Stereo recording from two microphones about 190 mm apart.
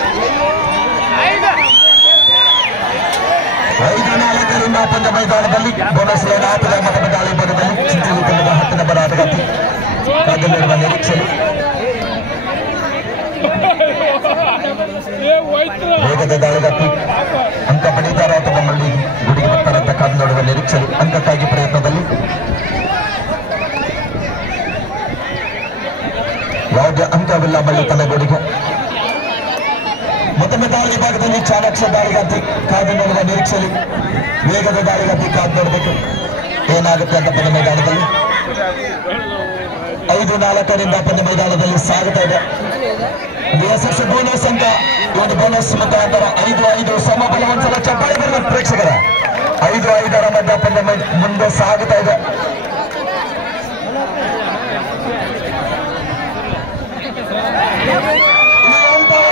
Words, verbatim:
ಐದು ನಾಲ್ಕರಿಂದ ಪಂದ್ಯ ಮೈದಾನದಲ್ಲಿ ಬೋನಸ್ ಆಟದ ಮತದ ದಾಳಿ ಪದದಲ್ಲಿ ಚಿತ್ರದುರ್ಗದ ಹತ್ತನೇ ಬರಾಟಗಾತಿ ಕಾದಲ್ಲಿರುವ ನಿರೀಕ್ಷೆಯಲ್ಲಿ ವೇಗದ ದಾಳಿಗತ್ತಿ ಅಂಕ ಪಡೀತಾರ ಅಥವಾ ಮಳ್ಳಿ ಗುಡಿಗೆ ಬರ್ತಾರಂತ ಕಾದು ನೋಡುವ ನಿರೀಕ್ಷೆಯಲ್ಲಿ ಅಂಕಕ್ಕಾಗಿ ಪ್ರಯತ್ನದಲ್ಲಿ ಯಾವುದೇ ಅಂಕವಿಲ್ಲ ಮಳ್ಳಿ ತನ್ನ ಗುಡಿಗೆ ಮತ್ತೊಮ್ಮೆ ದಾಳಿ ಭಾಗದಲ್ಲಿ ಚಾಣಾಕ್ಷ ದಾಳಿಗತ್ತಿ ಕಾದು ನೋಡುವ ನಿರೀಕ್ಷೆಯಲ್ಲಿ ವೇಗದ ದಾಳಿಗತ್ತಿ ಕಾದು ನೋಡಬೇಕು ಏನಾಗುತ್ತೆ ಅಂತ ಪಂದ್ಯ ಮೈದಾನದಲ್ಲಿ ಐದು ನಾಲ್ಕರಿಂದ ಪಂದ್ಯ ಮೈದಾನದಲ್ಲಿ ಸಾಗುತ್ತಾ ಇದೆ ಯಶಸ್ಸು ಬೋನಸ್ ಅಂತ ಒಂದು ಬೋನಸ್ ಮುಖಾಂತರ ಐದು ಐದು ಸಮಬಲ ಒಂದ್ಸಲ ಚಪ್ಪಾಳೆ ಬರುವ ಪ್ರೇಕ್ಷಕರ ಐದು ಐದರ ಮಧ್ಯ ಪಂದ್ಯ ಮುಂದೆ ಸಾಗುತ್ತಾ ಇದೆ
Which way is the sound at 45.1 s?
30° left (ahead or behind).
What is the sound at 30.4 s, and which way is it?
Speech, 35° left (ahead or behind).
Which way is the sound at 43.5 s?
30° left (ahead or behind).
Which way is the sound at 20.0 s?
10° left (ahead or behind).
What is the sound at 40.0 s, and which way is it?
A man's voice, 35° left (ahead or behind).